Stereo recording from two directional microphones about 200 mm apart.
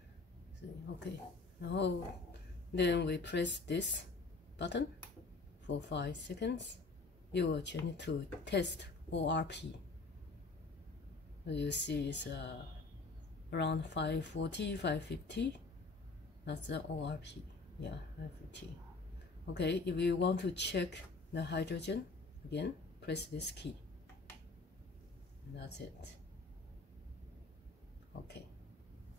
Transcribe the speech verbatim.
OK， 然后 then we press this button for five seconds. It will change to test O R P. You see it's uh, around five forty, five fifty. That's the O R P. Yeah, five fifty. Okay, if you want to check the hydrogen again, press this key. And that's it. Okay.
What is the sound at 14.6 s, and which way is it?
Speech, 60° left (ahead or behind).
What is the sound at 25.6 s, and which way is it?
Speech, 55° left (ahead or behind).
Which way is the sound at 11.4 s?
60° left (ahead or behind).